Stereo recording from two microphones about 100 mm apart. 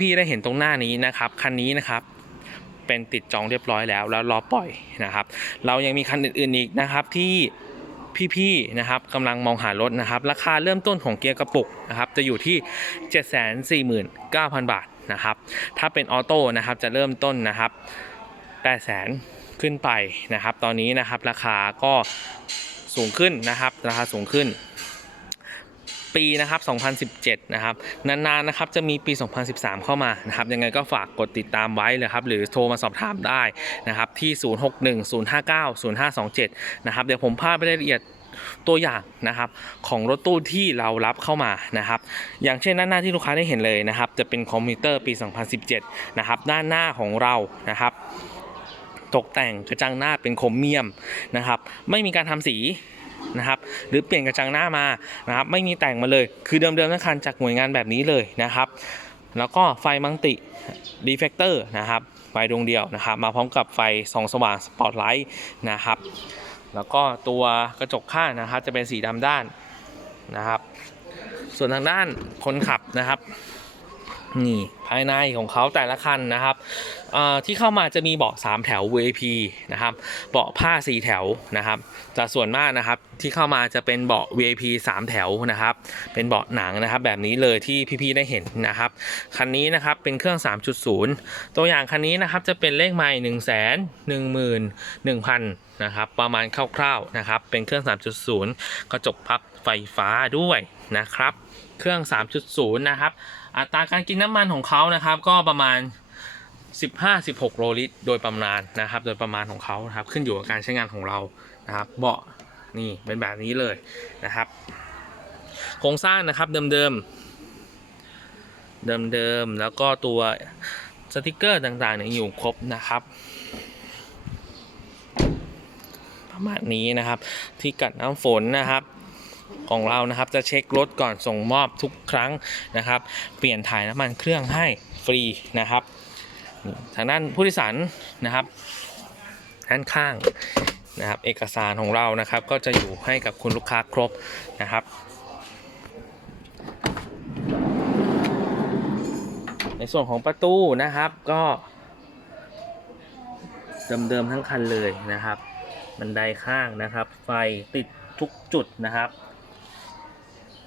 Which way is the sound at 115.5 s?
65° left (ahead or behind).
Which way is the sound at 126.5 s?
60° left (ahead or behind).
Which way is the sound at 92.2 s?
5° left (ahead or behind).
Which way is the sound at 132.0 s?
70° left (ahead or behind).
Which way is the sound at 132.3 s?
55° left (ahead or behind).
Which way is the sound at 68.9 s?
5° left (ahead or behind).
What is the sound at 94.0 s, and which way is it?
A man's voice, 25° right (ahead or behind).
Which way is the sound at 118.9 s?
25° left (ahead or behind).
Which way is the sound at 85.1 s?
40° left (ahead or behind).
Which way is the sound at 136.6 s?
40° left (ahead or behind).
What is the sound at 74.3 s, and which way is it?
Speech, 55° left (ahead or behind).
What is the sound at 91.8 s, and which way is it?
Speech, 15° left (ahead or behind).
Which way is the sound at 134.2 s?
50° left (ahead or behind).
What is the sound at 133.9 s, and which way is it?
Speech, 35° left (ahead or behind).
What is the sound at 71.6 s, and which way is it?
Speech, 30° left (ahead or behind).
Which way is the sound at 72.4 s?
20° left (ahead or behind).